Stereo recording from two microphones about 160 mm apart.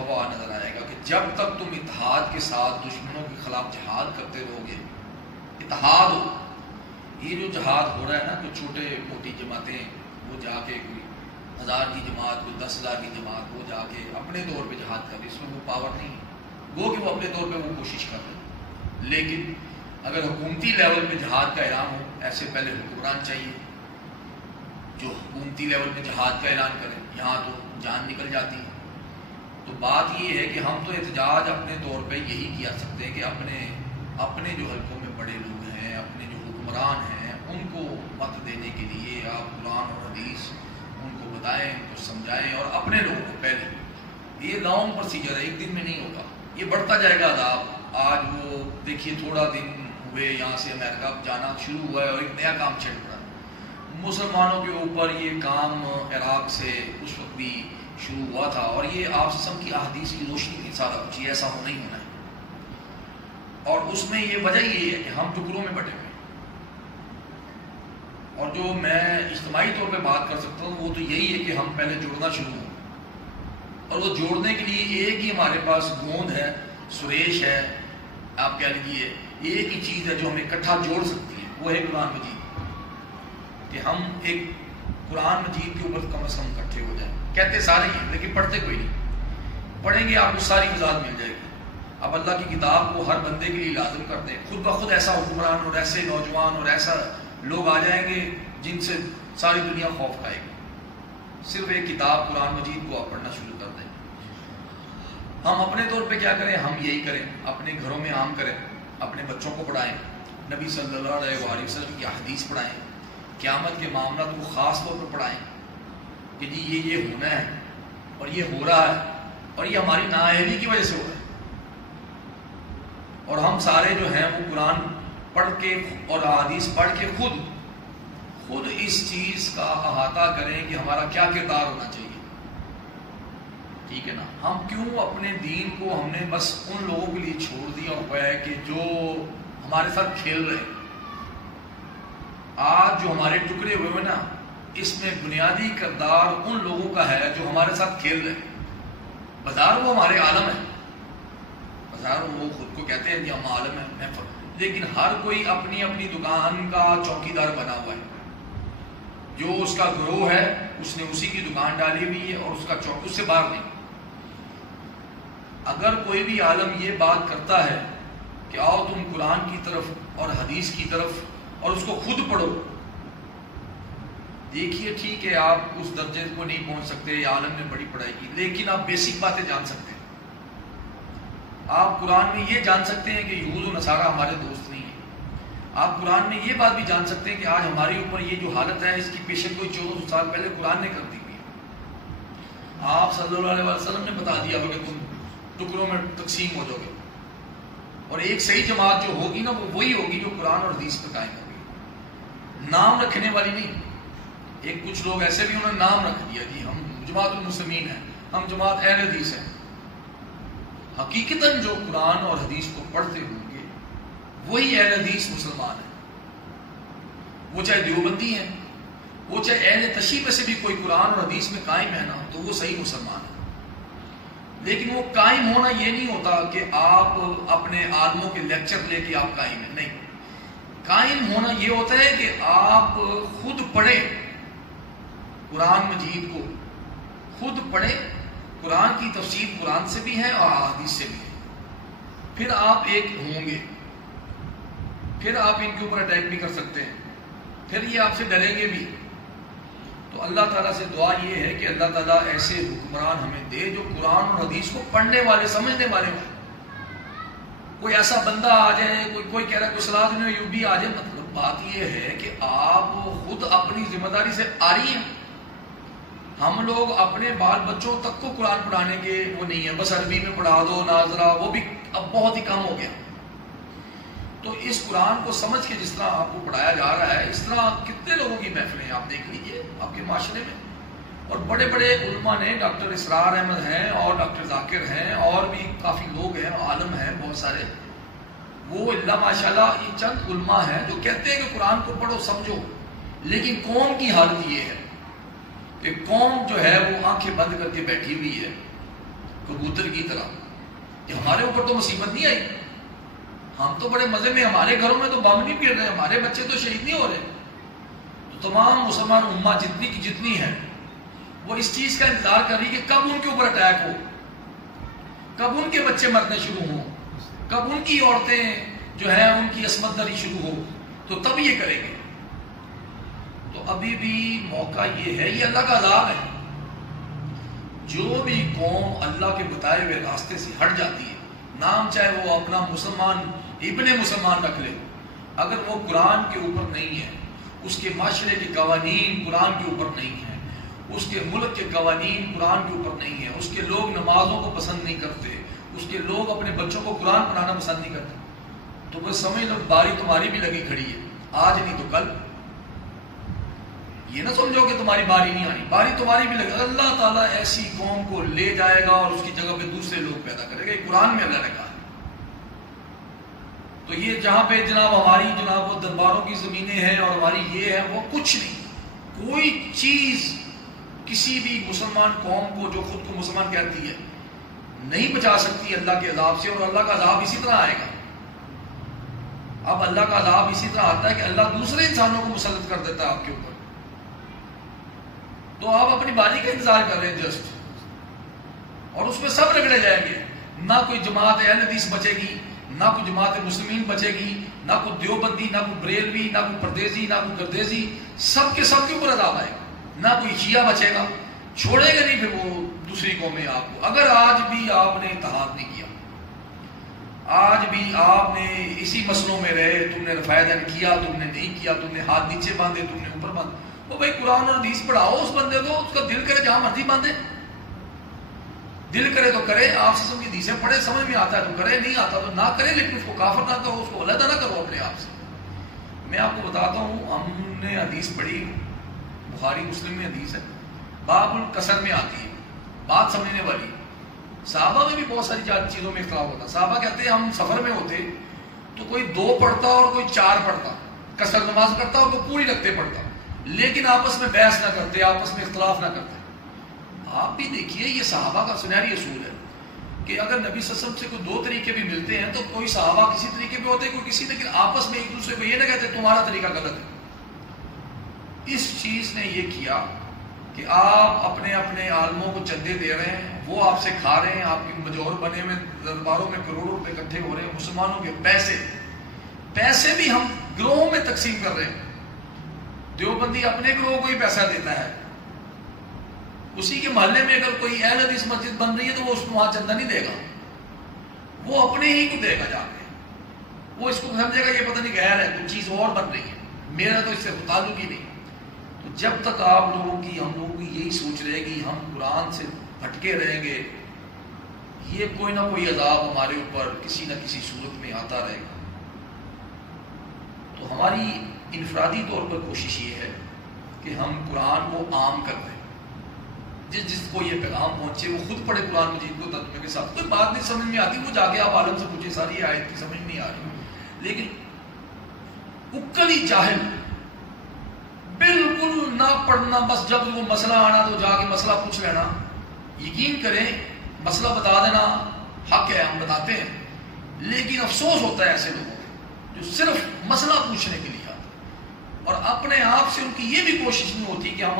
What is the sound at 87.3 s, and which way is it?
A man's voice, 60° right (ahead or behind).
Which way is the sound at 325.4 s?
60° right (ahead or behind).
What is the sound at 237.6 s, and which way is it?
A man's voice, 60° right (ahead or behind).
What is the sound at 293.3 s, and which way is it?
A man's voice, 60° right (ahead or behind).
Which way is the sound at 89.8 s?
60° right (ahead or behind).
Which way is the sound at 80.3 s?
60° right (ahead or behind).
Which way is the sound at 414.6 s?
60° right (ahead or behind).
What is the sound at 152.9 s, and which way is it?
A man's voice, 60° right (ahead or behind).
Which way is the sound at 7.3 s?
60° right (ahead or behind).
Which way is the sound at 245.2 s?
60° right (ahead or behind).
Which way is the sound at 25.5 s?
60° right (ahead or behind).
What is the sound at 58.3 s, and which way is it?
A man's voice, 60° right (ahead or behind).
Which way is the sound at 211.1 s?
60° right (ahead or behind).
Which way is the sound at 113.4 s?
60° right (ahead or behind).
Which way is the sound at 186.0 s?
60° right (ahead or behind).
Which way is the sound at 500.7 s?
60° right (ahead or behind).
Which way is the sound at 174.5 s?
60° right (ahead or behind).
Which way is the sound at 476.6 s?
60° right (ahead or behind).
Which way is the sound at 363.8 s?
60° right (ahead or behind).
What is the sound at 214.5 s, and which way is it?
A man's voice, 60° right (ahead or behind).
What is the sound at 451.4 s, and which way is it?
A man's voice, 60° right (ahead or behind).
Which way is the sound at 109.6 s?
60° right (ahead or behind).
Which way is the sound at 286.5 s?
60° right (ahead or behind).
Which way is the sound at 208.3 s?
60° right (ahead or behind).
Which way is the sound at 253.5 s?
60° right (ahead or behind).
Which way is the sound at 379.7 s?
60° right (ahead or behind).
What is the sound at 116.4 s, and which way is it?
A man's voice, 60° right (ahead or behind).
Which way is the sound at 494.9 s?
60° right (ahead or behind).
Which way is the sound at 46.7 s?
60° right (ahead or behind).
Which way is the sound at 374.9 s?
60° right (ahead or behind).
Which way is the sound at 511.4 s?
60° right (ahead or behind).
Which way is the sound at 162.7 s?
60° right (ahead or behind).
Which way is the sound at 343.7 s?
60° right (ahead or behind).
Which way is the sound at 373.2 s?
60° right (ahead or behind).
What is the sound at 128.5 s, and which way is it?
A man's voice, 60° right (ahead or behind).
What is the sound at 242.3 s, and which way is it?
A man's voice, 60° right (ahead or behind).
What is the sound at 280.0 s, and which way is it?
A man's voice, 60° right (ahead or behind).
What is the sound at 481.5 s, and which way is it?
A man's voice, 60° right (ahead or behind).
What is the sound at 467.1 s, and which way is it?
A man's voice, 60° right (ahead or behind).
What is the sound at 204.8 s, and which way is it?
A man's voice, 60° right (ahead or behind).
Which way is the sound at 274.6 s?
60° right (ahead or behind).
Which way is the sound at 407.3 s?
60° right (ahead or behind).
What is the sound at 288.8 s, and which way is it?
A man's voice, 60° right (ahead or behind).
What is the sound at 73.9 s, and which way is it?
A man's voice, 60° right (ahead or behind).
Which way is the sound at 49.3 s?
60° right (ahead or behind).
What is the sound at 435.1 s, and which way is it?
A man's voice, 60° right (ahead or behind).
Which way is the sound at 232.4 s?
60° right (ahead or behind).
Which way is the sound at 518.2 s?
60° right (ahead or behind).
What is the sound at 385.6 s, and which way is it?
A man's voice, 60° right (ahead or behind).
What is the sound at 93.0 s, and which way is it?
A man's voice, 60° right (ahead or behind).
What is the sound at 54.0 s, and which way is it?
A man's voice, 60° right (ahead or behind).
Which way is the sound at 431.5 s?
60° right (ahead or behind).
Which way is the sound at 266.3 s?
60° right (ahead or behind).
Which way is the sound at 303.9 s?
60° right (ahead or behind).